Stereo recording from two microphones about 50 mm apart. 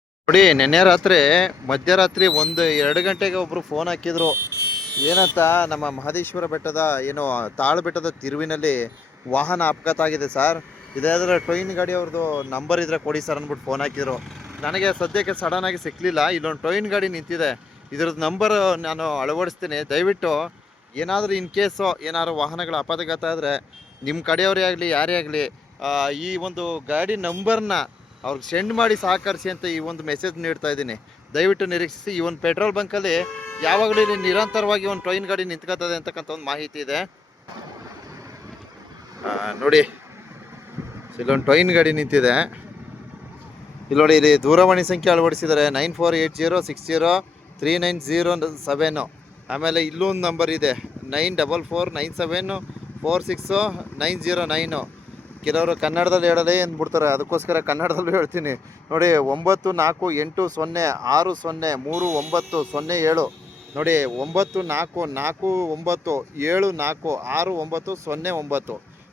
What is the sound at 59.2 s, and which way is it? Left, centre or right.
Speech, right.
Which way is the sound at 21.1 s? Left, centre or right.
Centre.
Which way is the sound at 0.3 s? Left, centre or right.
Centre.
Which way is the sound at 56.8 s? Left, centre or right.
Right.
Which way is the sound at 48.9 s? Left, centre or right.
Right.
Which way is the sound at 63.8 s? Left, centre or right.
Right.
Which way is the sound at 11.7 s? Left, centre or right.
Left.